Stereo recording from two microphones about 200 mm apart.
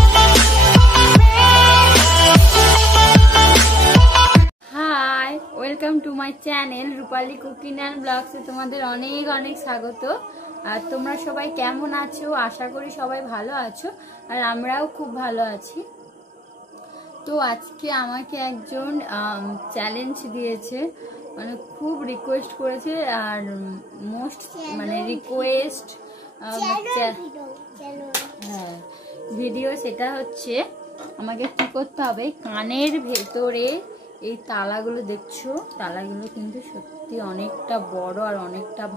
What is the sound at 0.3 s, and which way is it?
Music, centre (ahead or behind).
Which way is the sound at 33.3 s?
20° left (ahead or behind).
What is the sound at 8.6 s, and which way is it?
A woman's voice, 20° left (ahead or behind).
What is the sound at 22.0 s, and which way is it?
A woman's voice, 10° left (ahead or behind).